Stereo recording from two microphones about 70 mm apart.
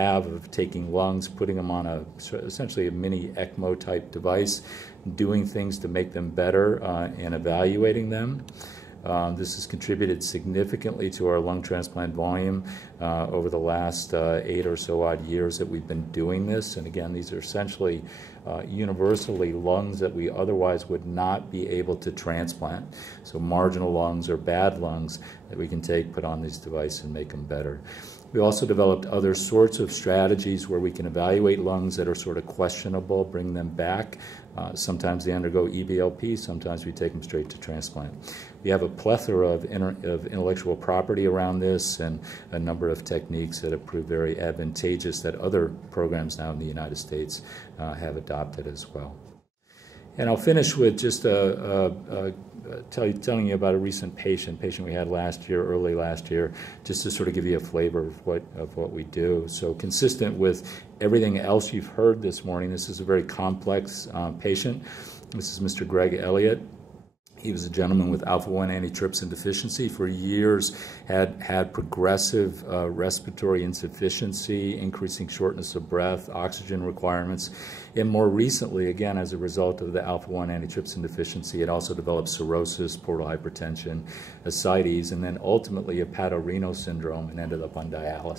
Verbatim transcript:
have of taking lungs, putting them on a essentially a mini ECMO type device, doing things to make them better uh, and evaluating them. Um, this has contributed significantly to our lung transplant volume uh, over the last uh, eight or so odd years that we've been doing this. And again, these are essentially uh, universally lungs that we otherwise would not be able to transplant. So marginal lungs or bad lungs that we can take, put on these devices and make them better. We also developed other sorts of strategies where we can evaluate lungs that are sort of questionable, bring them back. Uh, sometimes they undergo E V L P, sometimes we take them straight to transplant. We have a plethora of, inter of intellectual property around this and a number of techniques that have proved very advantageous that other programs now in the United States uh, have adopted as well. And I'll finish with just a, a, a Tell, telling you about a recent patient, patient we had last year, early last year, just to sort of give you a flavor of what, of what we do. So consistent with everything else you've heard this morning, this is a very complex uh, patient. This is Mister Greg Elliott. He was a gentleman with alpha one antitrypsin deficiency. For years had had progressive uh, respiratory insufficiency, increasing shortness of breath, oxygen requirements. And more recently, again, as a result of the alpha one antitrypsin deficiency, it also developed cirrhosis, portal hypertension, ascites, and then ultimately hepatorenal syndrome and ended up on dialysis.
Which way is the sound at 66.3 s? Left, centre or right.
Left.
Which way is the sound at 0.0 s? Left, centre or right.
Left.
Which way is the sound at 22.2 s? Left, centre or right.
Left.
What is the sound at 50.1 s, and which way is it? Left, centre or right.
Speech, left.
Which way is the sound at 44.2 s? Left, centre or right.
Left.